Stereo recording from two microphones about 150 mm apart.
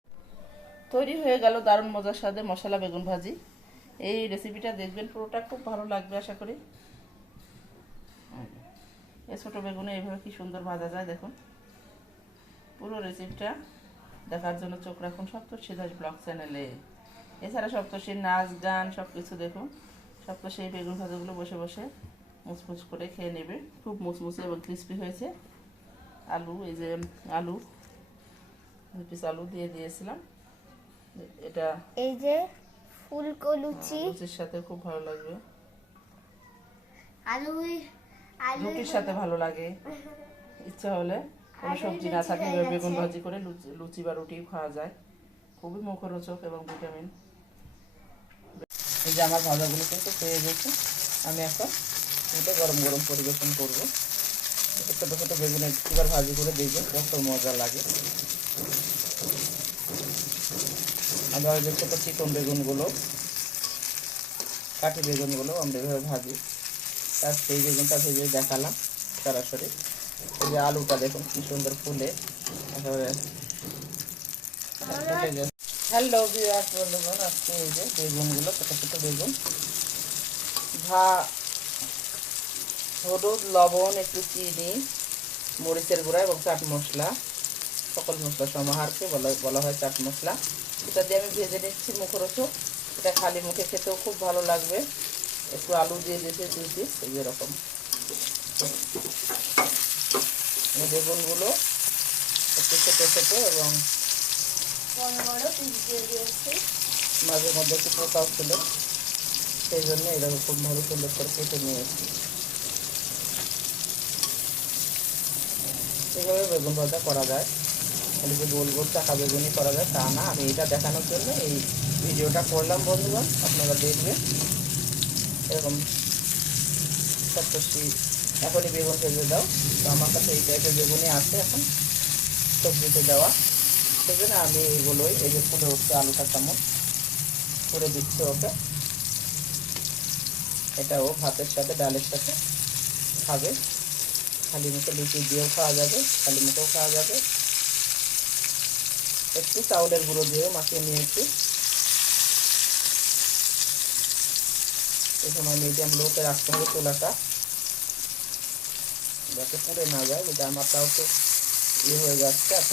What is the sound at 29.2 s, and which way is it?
Speech, centre (ahead or behind).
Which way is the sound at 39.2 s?
10° left (ahead or behind).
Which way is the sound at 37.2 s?
Centre (ahead or behind).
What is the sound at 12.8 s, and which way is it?
Speech, 5° left (ahead or behind).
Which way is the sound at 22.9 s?
Centre (ahead or behind).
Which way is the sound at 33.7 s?
15° left (ahead or behind).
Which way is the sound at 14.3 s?
5° left (ahead or behind).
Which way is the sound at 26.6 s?
Centre (ahead or behind).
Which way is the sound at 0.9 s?
Centre (ahead or behind).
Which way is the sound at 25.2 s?
5° left (ahead or behind).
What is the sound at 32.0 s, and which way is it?
A woman's voice, 15° right (ahead or behind).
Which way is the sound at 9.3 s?
5° left (ahead or behind).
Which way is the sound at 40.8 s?
10° left (ahead or behind).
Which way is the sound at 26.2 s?
15° left (ahead or behind).